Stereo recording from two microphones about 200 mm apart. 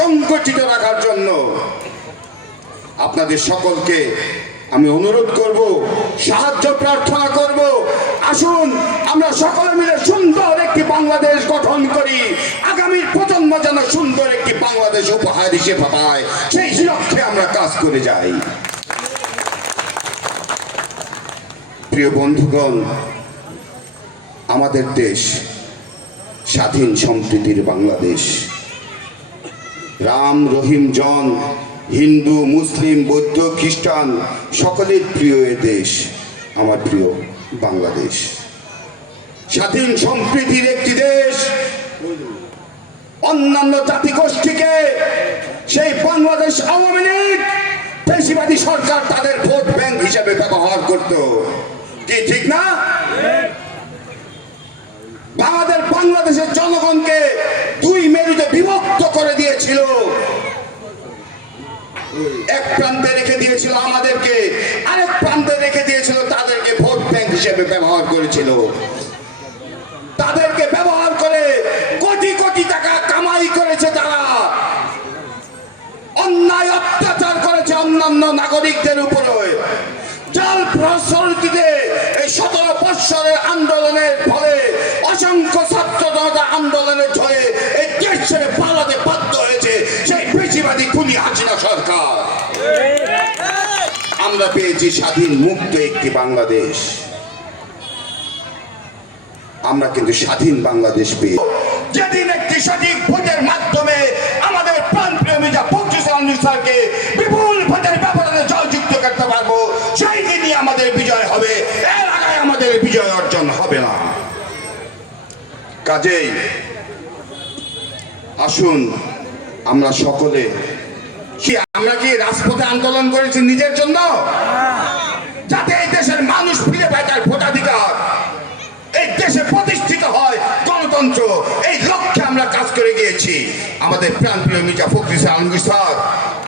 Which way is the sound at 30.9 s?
60° right (ahead or behind).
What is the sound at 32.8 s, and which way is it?
A man's voice, 55° right (ahead or behind).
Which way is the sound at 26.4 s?
55° right (ahead or behind).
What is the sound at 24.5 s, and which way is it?
A man's voice, 55° right (ahead or behind).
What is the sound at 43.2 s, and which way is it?
A man's voice, 60° right (ahead or behind).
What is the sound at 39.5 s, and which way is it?
A man's voice, 55° right (ahead or behind).